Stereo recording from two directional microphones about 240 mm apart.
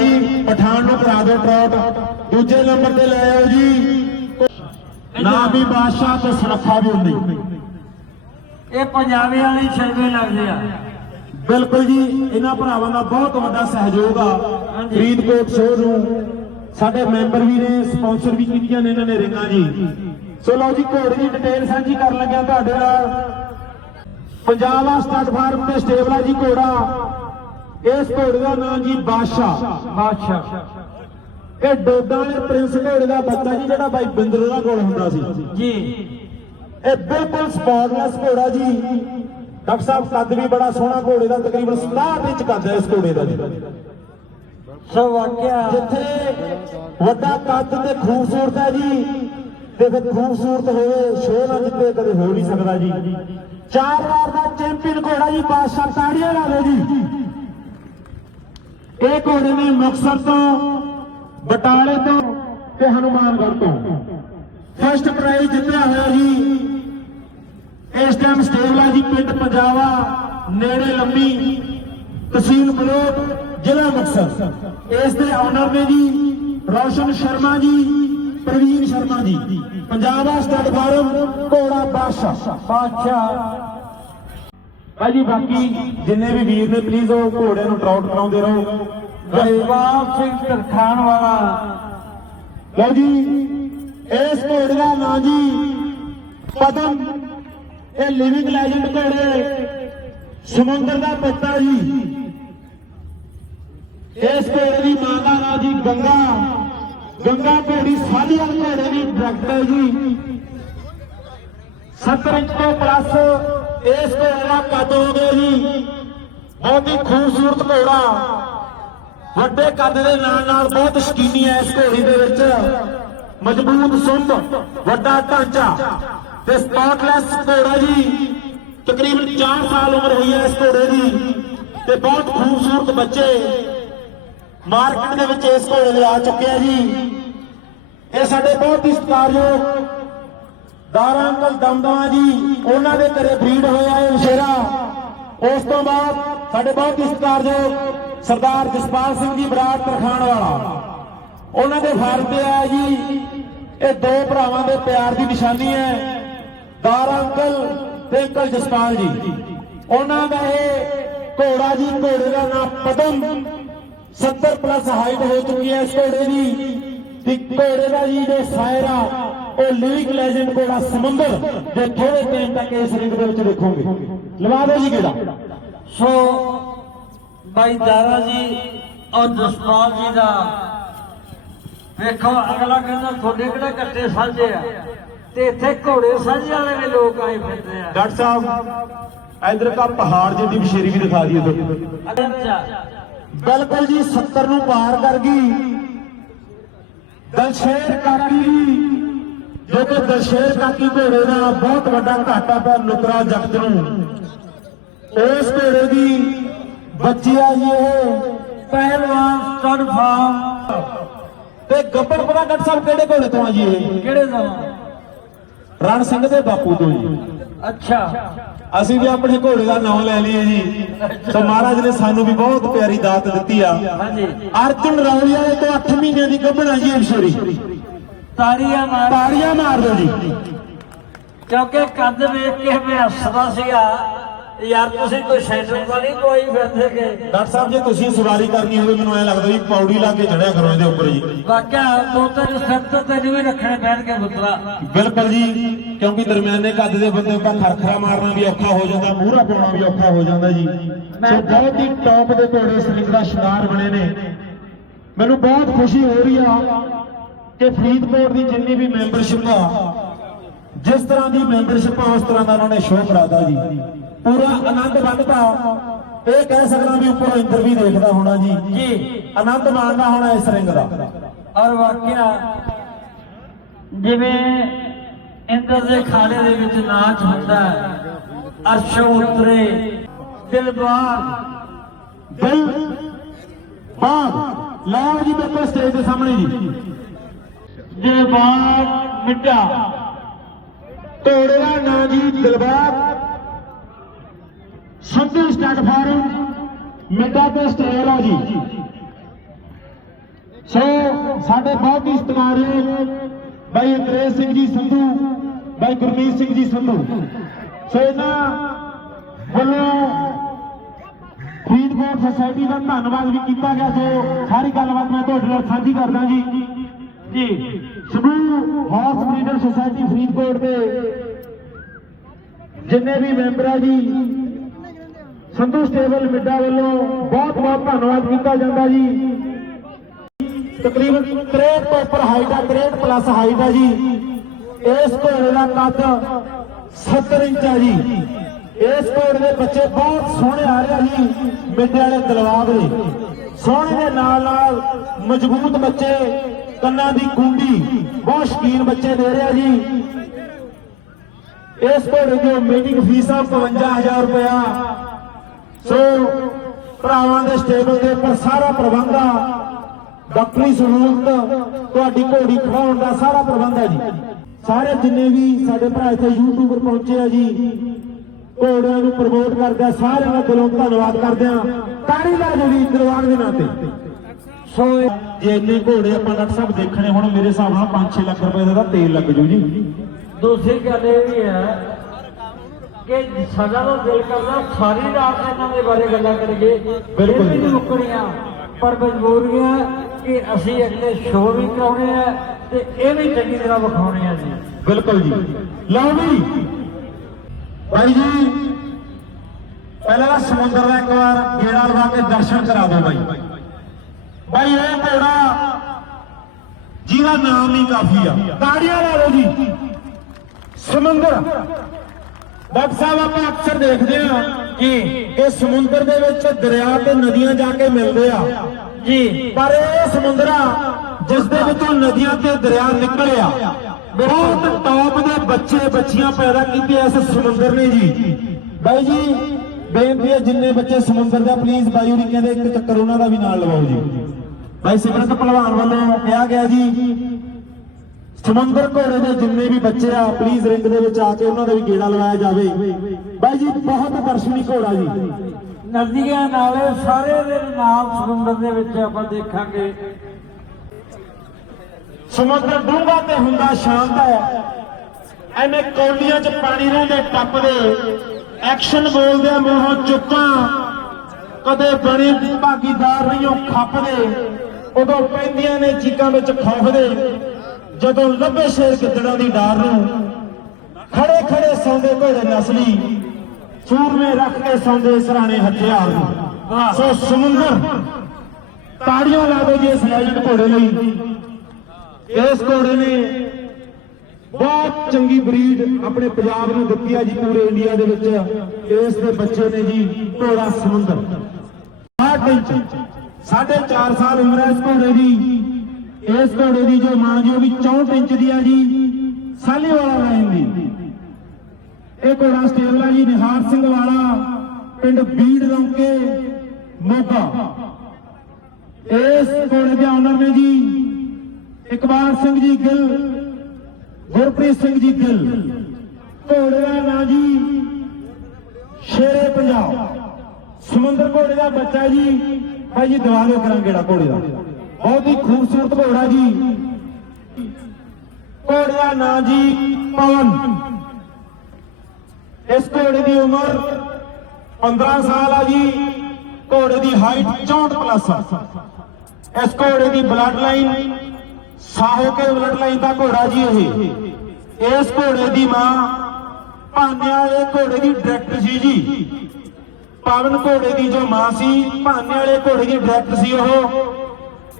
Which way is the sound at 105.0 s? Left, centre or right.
Right.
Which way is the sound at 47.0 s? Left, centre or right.
Centre.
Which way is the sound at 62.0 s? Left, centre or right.
Left.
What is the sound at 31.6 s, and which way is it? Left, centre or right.
A man's voice, centre.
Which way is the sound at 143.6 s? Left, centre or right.
Left.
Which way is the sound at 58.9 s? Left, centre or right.
Left.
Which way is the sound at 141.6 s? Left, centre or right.
Left.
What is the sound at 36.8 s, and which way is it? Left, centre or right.
A man's voice, centre.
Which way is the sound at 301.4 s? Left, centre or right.
Left.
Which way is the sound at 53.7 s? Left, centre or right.
Centre.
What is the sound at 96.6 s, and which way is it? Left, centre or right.
A man's voice, centre.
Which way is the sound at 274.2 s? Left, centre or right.
Left.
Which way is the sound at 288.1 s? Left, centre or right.
Left.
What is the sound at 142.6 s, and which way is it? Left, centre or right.
A man's voice, left.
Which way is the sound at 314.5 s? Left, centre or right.
Centre.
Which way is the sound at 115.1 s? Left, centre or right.
Left.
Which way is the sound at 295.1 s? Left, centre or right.
Left.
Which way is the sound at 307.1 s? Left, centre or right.
Left.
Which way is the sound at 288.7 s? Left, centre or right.
Left.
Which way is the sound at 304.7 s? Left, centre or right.
Left.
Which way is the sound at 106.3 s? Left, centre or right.
Right.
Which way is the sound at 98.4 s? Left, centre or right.
Right.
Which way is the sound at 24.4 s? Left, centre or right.
Centre.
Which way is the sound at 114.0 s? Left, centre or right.
Left.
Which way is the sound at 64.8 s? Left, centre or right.
Left.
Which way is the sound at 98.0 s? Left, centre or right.
Centre.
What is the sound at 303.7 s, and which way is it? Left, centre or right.
A man's voice, left.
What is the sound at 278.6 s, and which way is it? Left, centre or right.
A man's voice, left.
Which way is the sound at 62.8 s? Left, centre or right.
Left.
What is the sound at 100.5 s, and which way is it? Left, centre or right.
A man's voice, centre.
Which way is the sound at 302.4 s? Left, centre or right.
Left.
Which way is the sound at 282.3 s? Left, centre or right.
Centre.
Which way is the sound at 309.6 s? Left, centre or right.
Left.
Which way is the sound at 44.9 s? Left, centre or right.
Centre.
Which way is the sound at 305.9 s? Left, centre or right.
Left.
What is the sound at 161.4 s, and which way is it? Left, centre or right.
Speech, centre.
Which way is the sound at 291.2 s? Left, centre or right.
Left.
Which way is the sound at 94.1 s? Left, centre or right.
Centre.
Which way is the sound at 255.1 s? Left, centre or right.
Left.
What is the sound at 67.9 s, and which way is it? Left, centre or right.
A man's voice, left.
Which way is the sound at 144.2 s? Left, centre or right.
Centre.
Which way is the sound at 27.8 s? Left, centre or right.
Centre.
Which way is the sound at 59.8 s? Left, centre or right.
Left.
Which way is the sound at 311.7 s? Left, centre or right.
Left.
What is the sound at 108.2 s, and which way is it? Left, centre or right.
A man's voice, centre.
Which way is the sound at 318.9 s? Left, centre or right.
Centre.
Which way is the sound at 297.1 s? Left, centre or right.
Left.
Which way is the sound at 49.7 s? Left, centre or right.
Centre.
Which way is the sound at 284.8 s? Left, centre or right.
Centre.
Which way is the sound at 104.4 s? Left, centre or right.
Right.